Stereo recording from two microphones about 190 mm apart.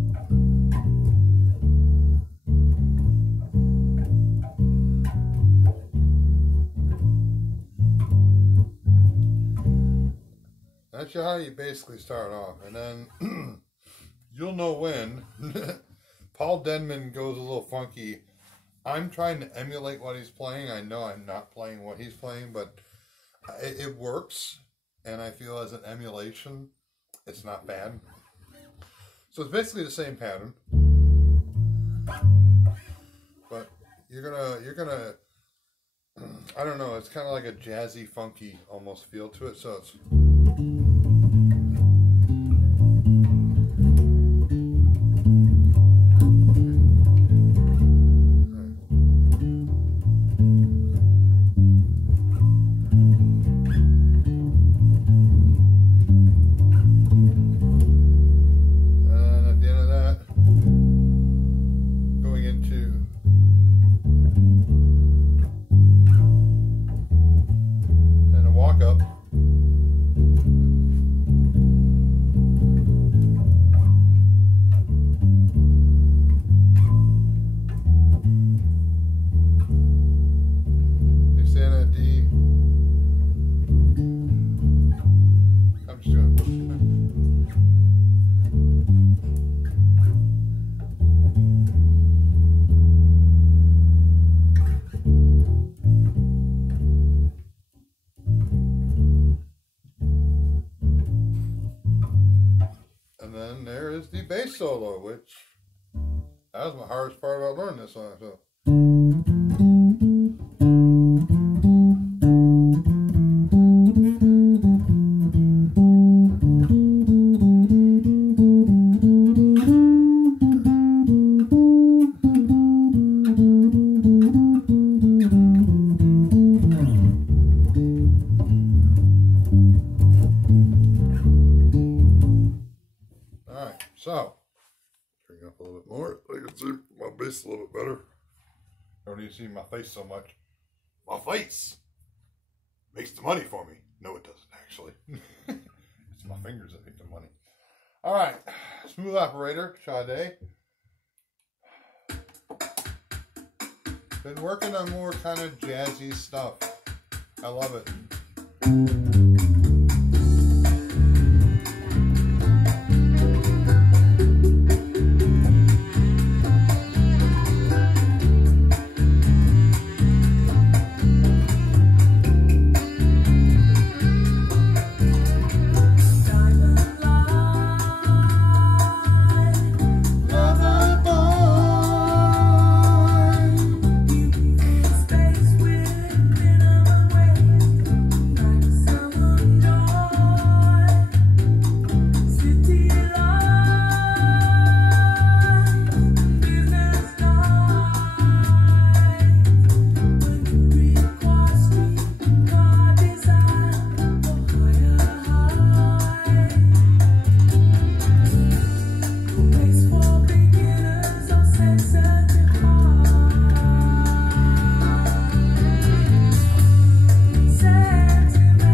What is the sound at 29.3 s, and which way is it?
Speech, centre (ahead or behind).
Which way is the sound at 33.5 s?
Centre (ahead or behind).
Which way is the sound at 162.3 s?
50° right (ahead or behind).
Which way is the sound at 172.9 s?
50° right (ahead or behind).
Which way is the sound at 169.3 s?
50° right (ahead or behind).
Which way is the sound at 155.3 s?
Centre (ahead or behind).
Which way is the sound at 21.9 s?
Centre (ahead or behind).